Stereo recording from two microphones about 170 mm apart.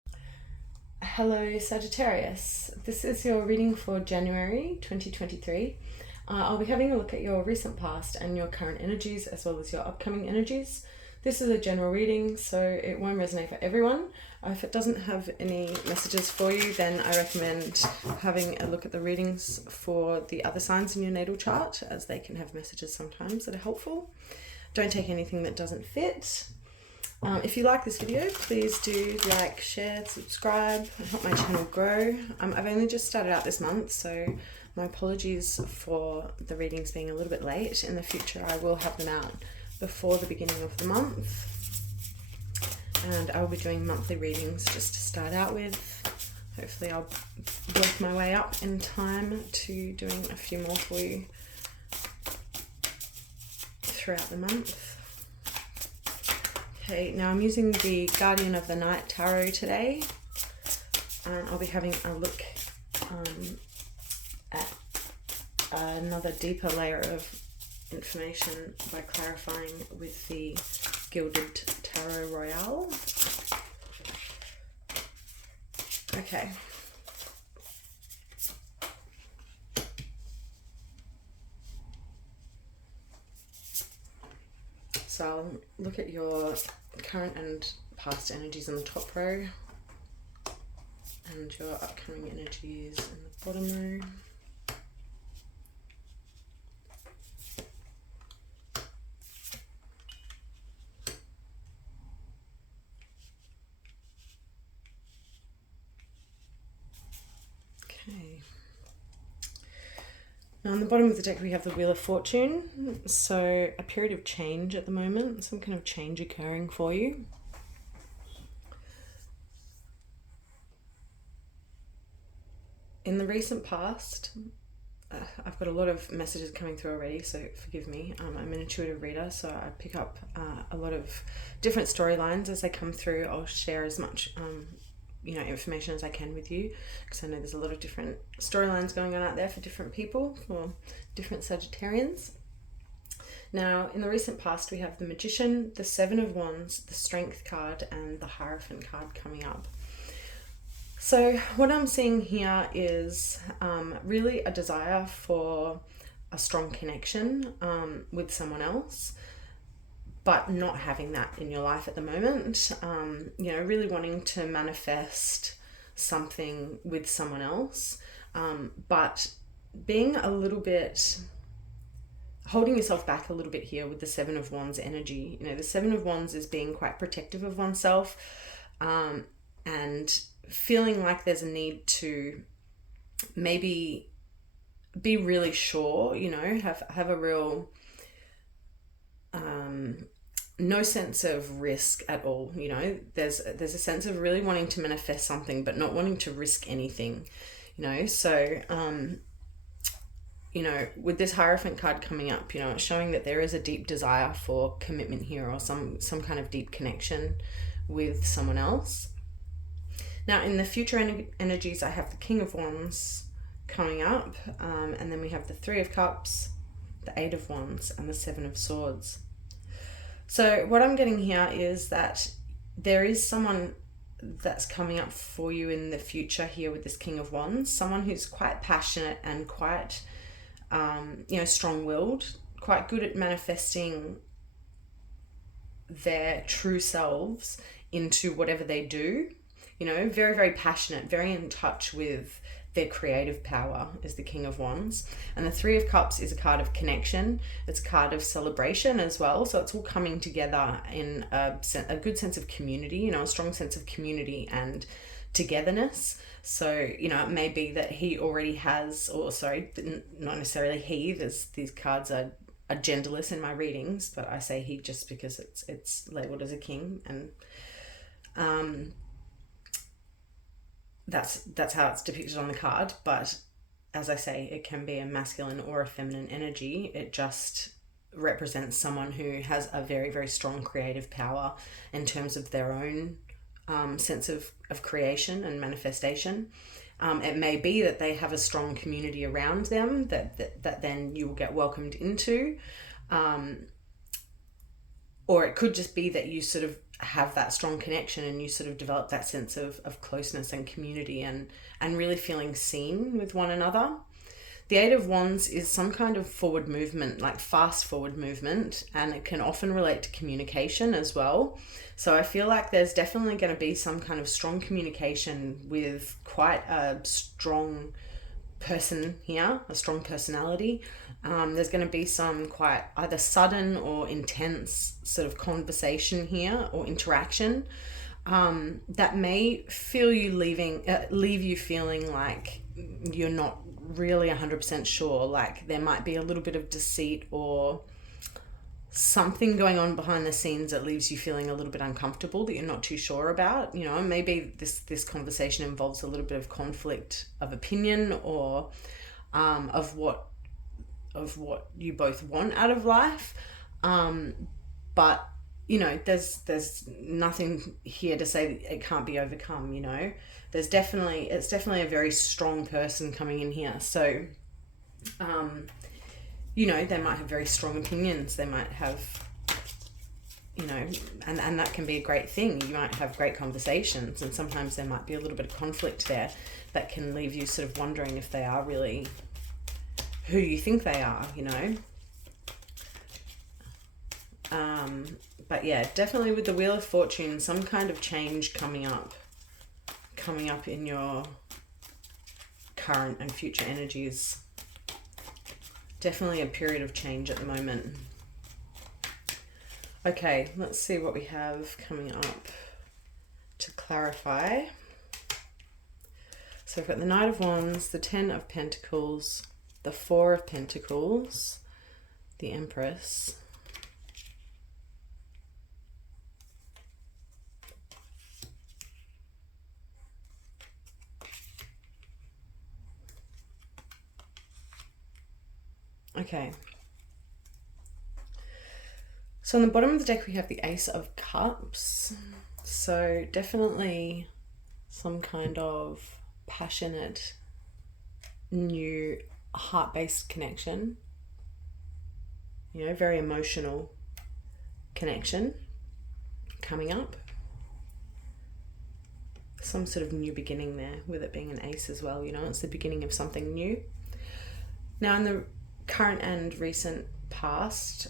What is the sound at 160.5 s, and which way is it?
Speech, 60° right (ahead or behind).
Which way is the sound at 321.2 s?
55° right (ahead or behind).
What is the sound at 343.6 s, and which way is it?
Speech, 55° right (ahead or behind).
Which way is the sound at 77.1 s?
40° right (ahead or behind).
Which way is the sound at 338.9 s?
55° right (ahead or behind).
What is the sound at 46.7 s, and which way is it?
Speech, 50° right (ahead or behind).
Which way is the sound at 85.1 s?
60° right (ahead or behind).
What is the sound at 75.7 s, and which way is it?
Shuffling cards, 45° right (ahead or behind).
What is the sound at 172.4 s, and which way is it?
Speech, 55° right (ahead or behind).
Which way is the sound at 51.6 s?
45° right (ahead or behind).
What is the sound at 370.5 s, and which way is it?
Speech, 50° right (ahead or behind).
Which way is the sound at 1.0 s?
45° right (ahead or behind).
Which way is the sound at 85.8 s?
60° right (ahead or behind).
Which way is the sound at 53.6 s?
50° right (ahead or behind).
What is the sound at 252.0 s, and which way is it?
Speech, 55° right (ahead or behind).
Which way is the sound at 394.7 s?
45° right (ahead or behind).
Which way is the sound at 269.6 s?
60° right (ahead or behind).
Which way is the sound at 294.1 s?
60° right (ahead or behind).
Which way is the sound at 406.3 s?
50° right (ahead or behind).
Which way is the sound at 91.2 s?
60° right (ahead or behind).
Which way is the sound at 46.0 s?
45° right (ahead or behind).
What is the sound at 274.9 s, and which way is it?
Speech, 55° right (ahead or behind).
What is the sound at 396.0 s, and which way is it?
Speech, 55° right (ahead or behind).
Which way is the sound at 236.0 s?
55° right (ahead or behind).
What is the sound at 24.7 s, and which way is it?
Speech, 60° right (ahead or behind).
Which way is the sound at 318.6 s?
55° right (ahead or behind).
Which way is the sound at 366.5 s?
55° right (ahead or behind).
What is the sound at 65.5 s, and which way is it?
Speech, 45° right (ahead or behind).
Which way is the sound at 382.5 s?
40° right (ahead or behind).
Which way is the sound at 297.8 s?
55° right (ahead or behind).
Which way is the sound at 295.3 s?
55° right (ahead or behind).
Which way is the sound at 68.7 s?
45° right (ahead or behind).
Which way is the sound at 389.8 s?
50° right (ahead or behind).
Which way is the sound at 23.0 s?
50° right (ahead or behind).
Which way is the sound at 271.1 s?
55° right (ahead or behind).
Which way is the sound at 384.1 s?
45° right (ahead or behind).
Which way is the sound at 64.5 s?
45° right (ahead or behind).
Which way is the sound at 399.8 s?
50° right (ahead or behind).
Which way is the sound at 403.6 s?
50° right (ahead or behind).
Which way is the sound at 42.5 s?
45° right (ahead or behind).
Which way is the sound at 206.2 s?
55° right (ahead or behind).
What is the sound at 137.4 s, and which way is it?
Speech, 55° right (ahead or behind).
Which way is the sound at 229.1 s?
55° right (ahead or behind).